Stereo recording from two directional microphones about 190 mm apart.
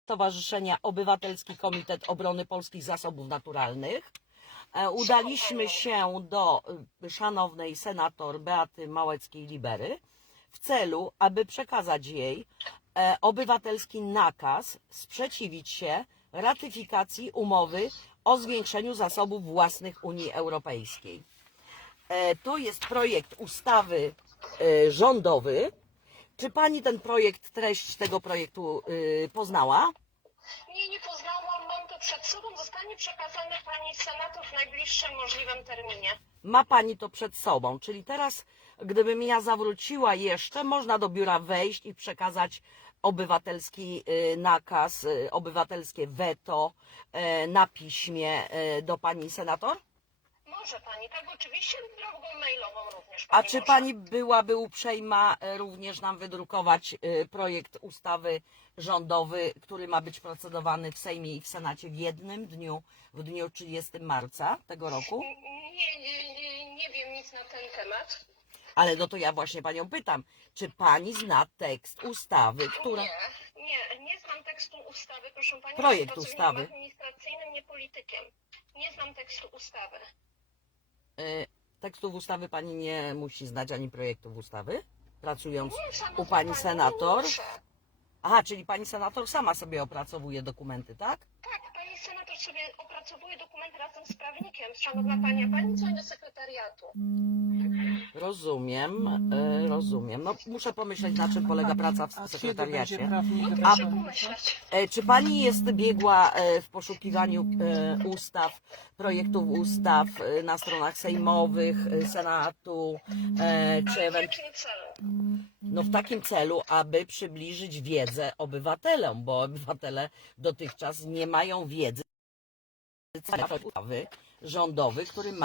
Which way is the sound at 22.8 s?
Centre (ahead or behind).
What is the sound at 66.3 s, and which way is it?
Music, 35° left (ahead or behind).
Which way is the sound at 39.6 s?
10° left (ahead or behind).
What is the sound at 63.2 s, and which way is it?
Speech, 15° left (ahead or behind).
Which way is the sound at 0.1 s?
30° left (ahead or behind).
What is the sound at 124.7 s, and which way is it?
Speech, 30° left (ahead or behind).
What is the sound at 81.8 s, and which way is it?
Speech, 30° left (ahead or behind).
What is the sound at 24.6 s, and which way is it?
Speech, 15° left (ahead or behind).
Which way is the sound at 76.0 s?
30° left (ahead or behind).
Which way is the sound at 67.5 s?
45° left (ahead or behind).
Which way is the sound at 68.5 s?
30° left (ahead or behind).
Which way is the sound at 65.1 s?
35° left (ahead or behind).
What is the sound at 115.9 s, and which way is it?
Speech, 30° left (ahead or behind).